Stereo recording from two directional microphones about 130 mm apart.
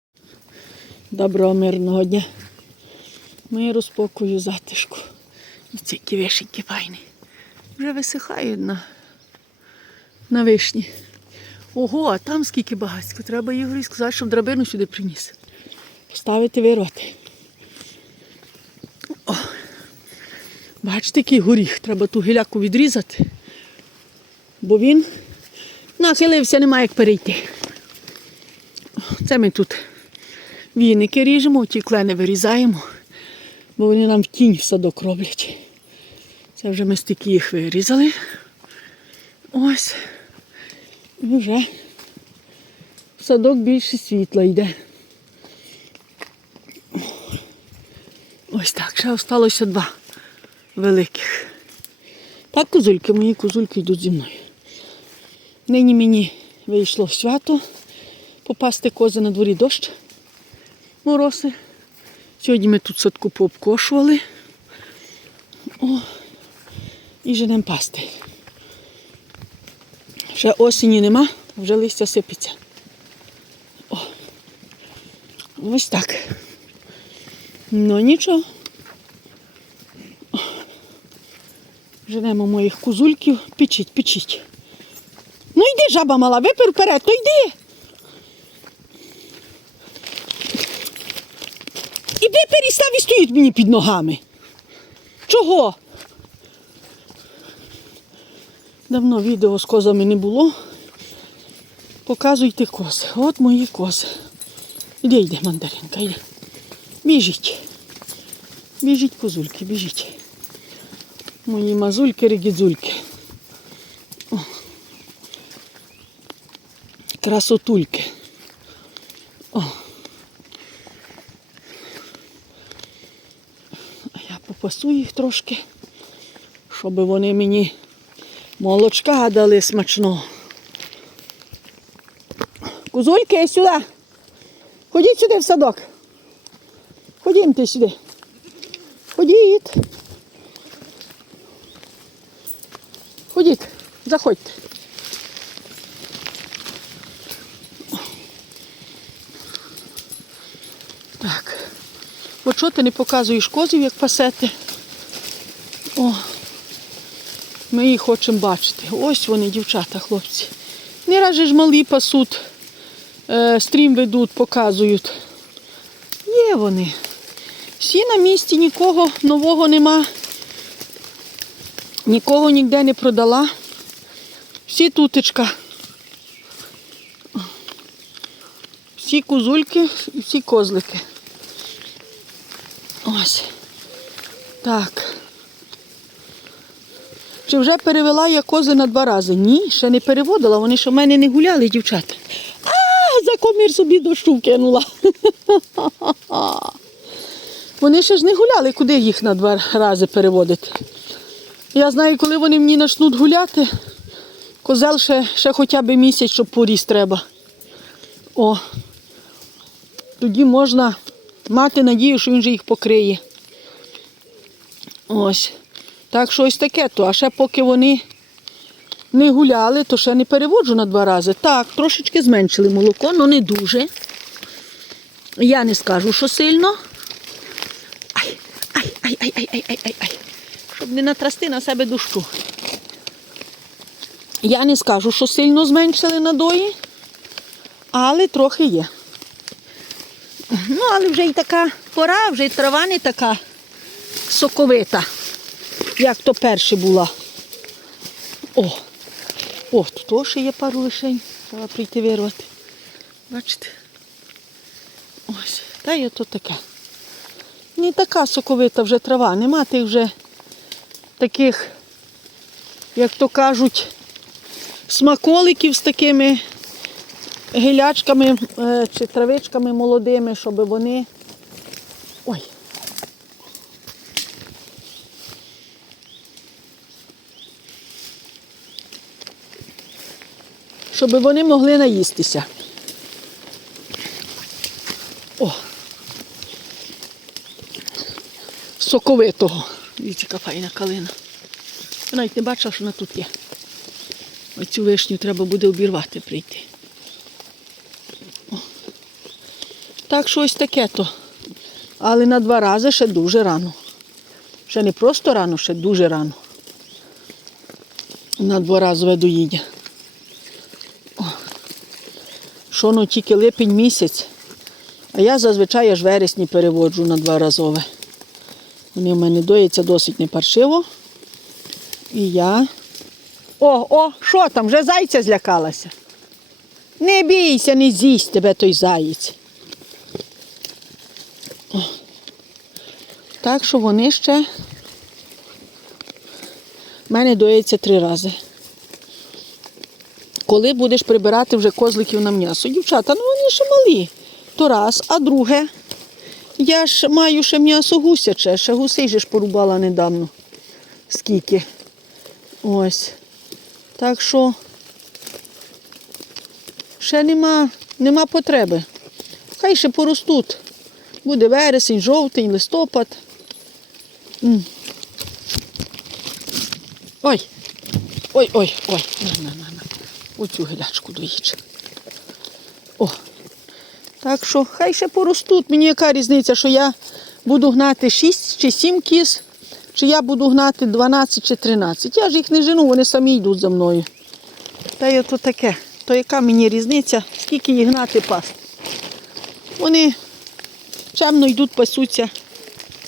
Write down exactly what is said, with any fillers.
Доброго мирного дня. Миру, спокою, затишку. І ці які вишеньки файні. Вже висихають на, на вишні. Ого, а там скільки багатсько. Треба Ігорю сказати, щоб драбину сюди приніс. Поставити вироти. О, бачите, який горіх. Треба ту гіляку відрізати. Бо він нахилився, немає як перейти. Це ми тут віники ріжемо, ті клени вирізаємо, бо вони нам в тінь в садок роблять. Це вже ми стільки їх вирізали. Ось. І вже в садок більше світла йде. Ось так, ще залишилося два великих. Так, козульки, мої козульки йдуть зі мною. Нині мені вийшло свято, попасти кози на дворі дощ, морози. Сьогодні ми тут садку пообкошували. О, і женемо пасти. Ще осені нема, вже листя сипеться. О, ось так. Ну нічого. О, женемо моїх козульків. Печіть, печіть. Ну йди, жаба мала, випер вперед, то йди. Іди перестав і стоїть мені під ногами. Чого? Давно відео з козами не було. Показуйте кози. От мої кози. Іди, йди, мандаринка, йди. Біжіть. Біжіть, козульки, біжіть. Мої мазульки, регідзульки. О. Красотульки. О. А я попасу їх трошки, щоб вони мені молочка дали смачно. Козульки, сюди. Ходіть сюди в садок. Ходімте сюди. Ходіть. Ходіть, заходьте. Так. От що ти не показуєш козів, як пасете? О. Ми їх хочемо бачити. Ось вони, дівчата, хлопці. Не раже ж малі пасуть, е, стрім ведуть, показують. Є вони. Всі на місці, нікого нового нема. Нікого ніде не продала. Всі тутечка. Всі козульки і всі козлики. Ось. Так. Чи вже перевела я кози на два рази? Ні, ще не переводила, вони ще в мене не гуляли, дівчата. А, за комір собі дощу вкинула. Вони ще ж не гуляли, куди їх на два рази переводити. Я знаю, коли вони мені почнуть гуляти, козел ще, ще хоча б місяць, щоб поріс треба. О, тоді можна мати надію, що він же їх покриє. Ось. Так що ось таке то. А ще поки вони не гуляли, то ще не переводжу на два рази. Так, трошечки зменшили молоко, але не дуже. Я не скажу, що сильно. Ай, ай, ай, ай, ай, ай, ай, ай. Щоб не натрасти на себе дощу. Я не скажу, що сильно зменшили надої, але трохи є. Ну, але вже й така пора, вже й трава не така соковита, як то перша була. О, о, тут ще є пару лишень, треба прийти вирвати. Бачите? Ось, та є то таке. Не така соковита вже трава, нема тих вже таких, як то кажуть, смаколиків з такими гілячками чи травичками молодими, щоб вони... Ой! Щоб вони могли наїстися. О! Соковитого. Дивіться, яка файна калина. Я навіть не бачила, що вона тут є. Оцю вишню треба буде обірвати, прийти. О. Так що ось таке то. Але на два рази ще дуже рано. Ще не просто рано, ще дуже рано. На дворазове доїдя. О. Що ну тільки липень місяць. А я зазвичай аж вересні переводжу на дворазове. Вони в мене доїться досить непаршиво. І я... О, о, що там, вже зайця злякалася? Не бійся, не з'їсть тебе той заєць. О. Так що вони ще... В мене доїться три рази. Коли будеш прибирати вже козликів на м'ясо? Дівчата, ну вони ще малі. То раз, а друге... Я ж маю ще м'ясо гусяче, ще гусей же ж порубала недавно. Скільки. Ось. Так що ще нема, нема потреби. Хай ще поростуть. Буде вересень, жовтень, листопад. М. Ой, ой, ой, ой. На, на, на, на. Оцю гілячку доїть. О. Так що хай ще поростуть. Мені яка різниця, що я буду гнати шість чи сім кіз, чи я буду гнати дванадцять чи тринадцять. Я ж їх не жену, вони самі йдуть за мною. Та й ото таке. То яка мені різниця, скільки їх гнати пасти. Вони чемно йдуть, пасуться.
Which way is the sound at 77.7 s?
50° left (ahead or behind).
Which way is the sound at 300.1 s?
55° left (ahead or behind).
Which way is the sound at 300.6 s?
40° left (ahead or behind).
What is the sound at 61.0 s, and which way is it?
Speech, 90° left.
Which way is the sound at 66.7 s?
55° left (ahead or behind).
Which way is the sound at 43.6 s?
90° left.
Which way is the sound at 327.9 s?
90° left.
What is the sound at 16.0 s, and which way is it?
Speech, 75° left (ahead or behind).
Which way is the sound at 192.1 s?
60° left (ahead or behind).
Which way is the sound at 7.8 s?
20° left (ahead or behind).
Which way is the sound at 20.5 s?
35° left (ahead or behind).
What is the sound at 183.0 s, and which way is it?
Speech, 40° left (ahead or behind).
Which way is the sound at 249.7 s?
35° left (ahead or behind).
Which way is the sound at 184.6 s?
45° left (ahead or behind).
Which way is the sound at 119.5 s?
45° left (ahead or behind).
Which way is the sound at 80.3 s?
65° left (ahead or behind).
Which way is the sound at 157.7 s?
30° left (ahead or behind).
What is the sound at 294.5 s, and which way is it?
Speech, 35° left (ahead or behind).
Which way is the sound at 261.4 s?
50° left (ahead or behind).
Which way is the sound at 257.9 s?
45° left (ahead or behind).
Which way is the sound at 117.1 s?
55° left (ahead or behind).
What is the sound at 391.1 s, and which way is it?
Speech, 45° left (ahead or behind).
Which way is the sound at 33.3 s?
70° left (ahead or behind).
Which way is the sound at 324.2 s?
90° left.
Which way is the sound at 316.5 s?
50° left (ahead or behind).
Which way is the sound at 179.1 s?
10° left (ahead or behind).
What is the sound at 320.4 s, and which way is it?
Speech, 45° left (ahead or behind).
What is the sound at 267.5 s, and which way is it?
Speech, 5° left (ahead or behind).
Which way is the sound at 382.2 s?
20° left (ahead or behind).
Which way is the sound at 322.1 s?
40° left (ahead or behind).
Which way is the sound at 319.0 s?
30° left (ahead or behind).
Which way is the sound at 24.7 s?
65° left (ahead or behind).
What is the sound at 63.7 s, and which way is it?
Speech, 50° left (ahead or behind).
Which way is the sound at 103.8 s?
50° left (ahead or behind).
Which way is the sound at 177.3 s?
5° left (ahead or behind).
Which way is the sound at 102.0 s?
55° left (ahead or behind).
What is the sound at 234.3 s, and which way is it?
Speech, 50° left (ahead or behind).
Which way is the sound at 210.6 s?
45° left (ahead or behind).